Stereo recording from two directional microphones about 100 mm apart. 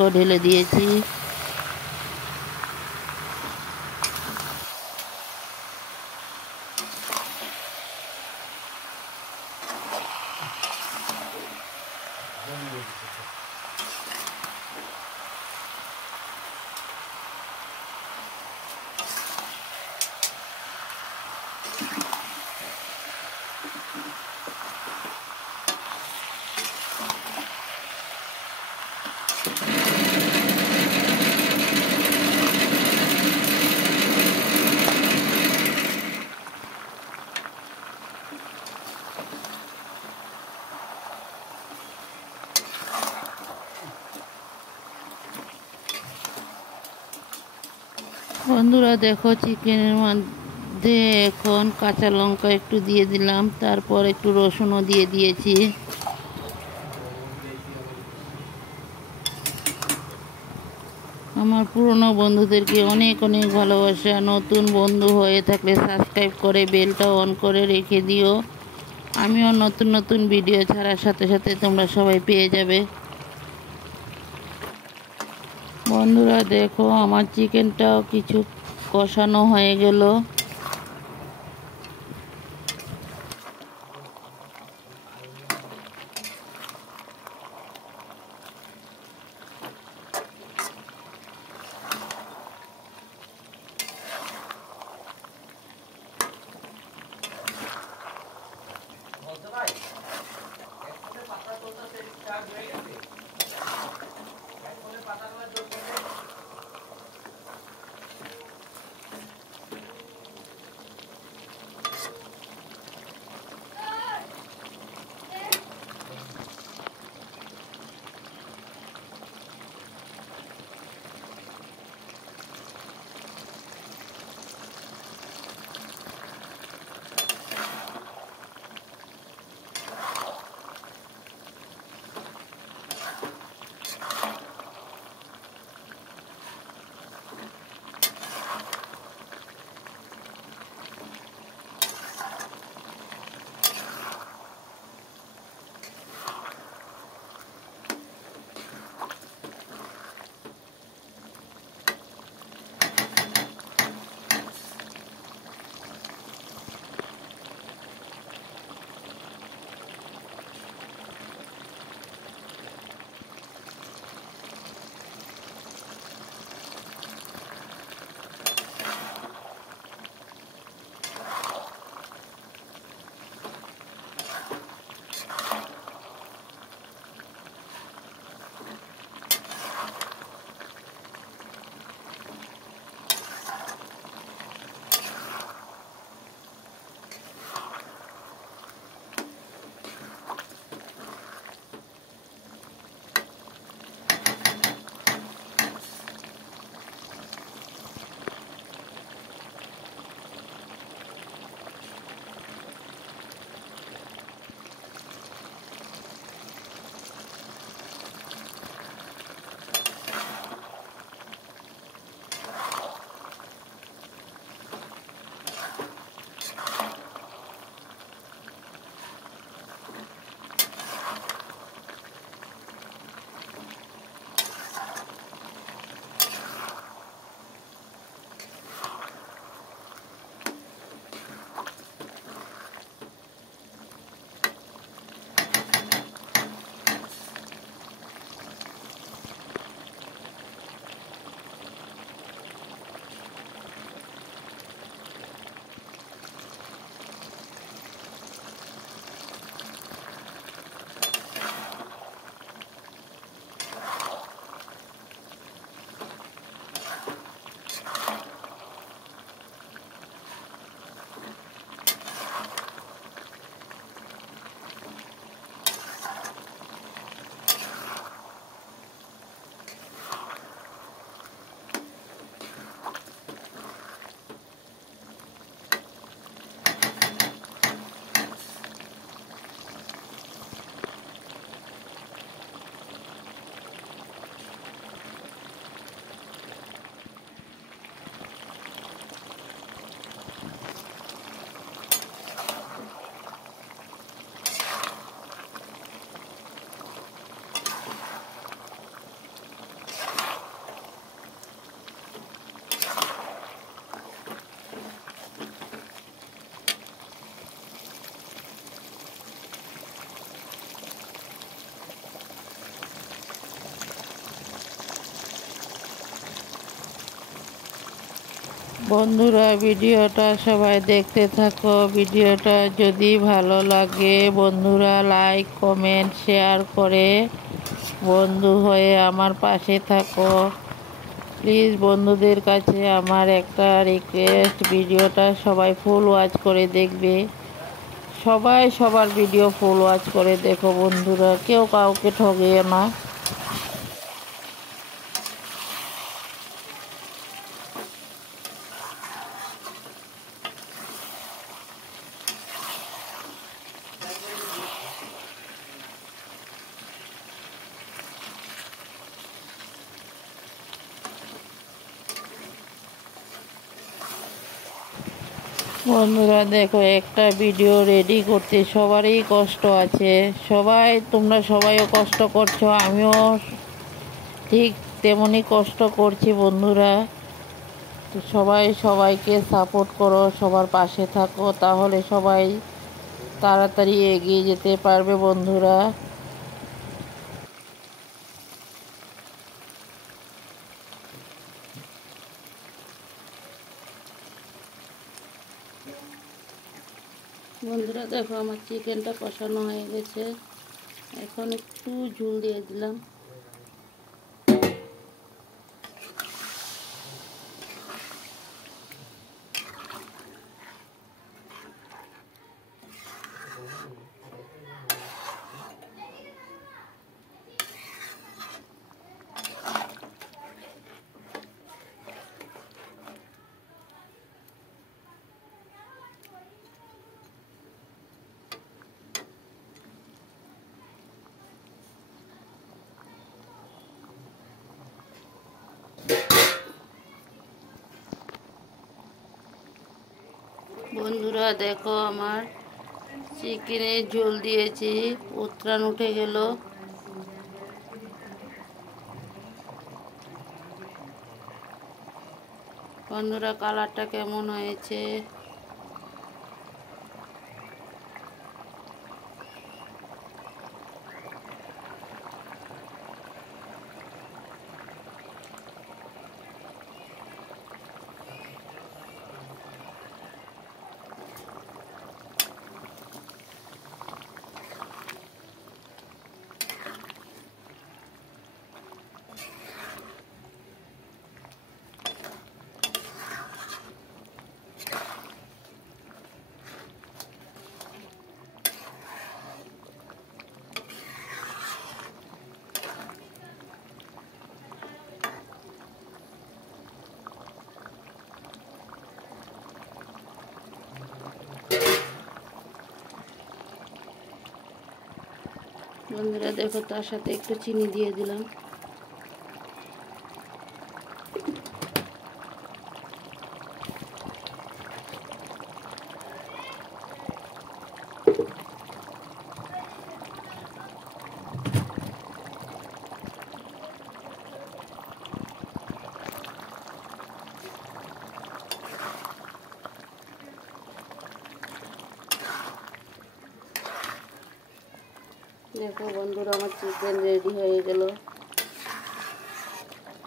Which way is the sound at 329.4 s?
90° left.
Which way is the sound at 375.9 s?
70° left (ahead or behind).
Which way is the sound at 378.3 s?
55° left (ahead or behind).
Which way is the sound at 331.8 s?
90° left.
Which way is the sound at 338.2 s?
90° left.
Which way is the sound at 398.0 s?
55° left (ahead or behind).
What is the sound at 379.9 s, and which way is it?
Speech, 40° left (ahead or behind).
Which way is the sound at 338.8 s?
60° left (ahead or behind).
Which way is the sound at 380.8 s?
50° left (ahead or behind).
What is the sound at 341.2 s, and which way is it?
Frying, 60° left (ahead or behind).